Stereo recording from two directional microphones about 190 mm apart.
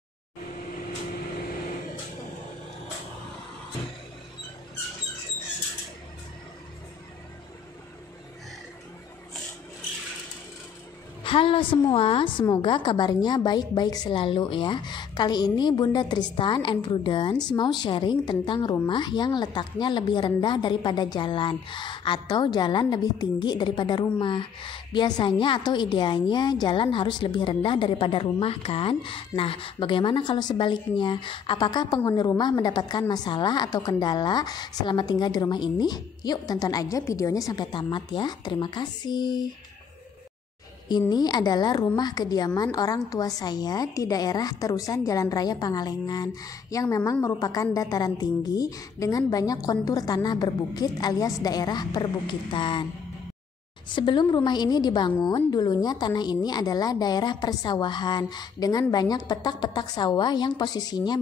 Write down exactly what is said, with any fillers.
Halo semua, semoga kabarnya baik-baik selalu ya. Kali ini Bunda Tristan and Prudence mau sharing tentang rumah yang letaknya lebih rendah daripada jalan, atau jalan lebih tinggi daripada rumah. Biasanya atau idealnya jalan harus lebih rendah daripada rumah kan? Nah, bagaimana kalau sebaliknya? Apakah penghuni rumah mendapatkan masalah atau kendala selama tinggal di rumah ini? Yuk tonton aja videonya sampai tamat ya. Terima kasih. Ini adalah rumah kediaman orang tua saya di daerah terusan Jalan Raya Pangalengan yang memang merupakan dataran tinggi dengan banyak kontur tanah berbukit alias daerah perbukitan. Sebelum rumah ini dibangun, dulunya tanah ini adalah daerah persawahan dengan banyak petak-petak sawah yang posisinya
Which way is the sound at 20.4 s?
25° left (ahead or behind).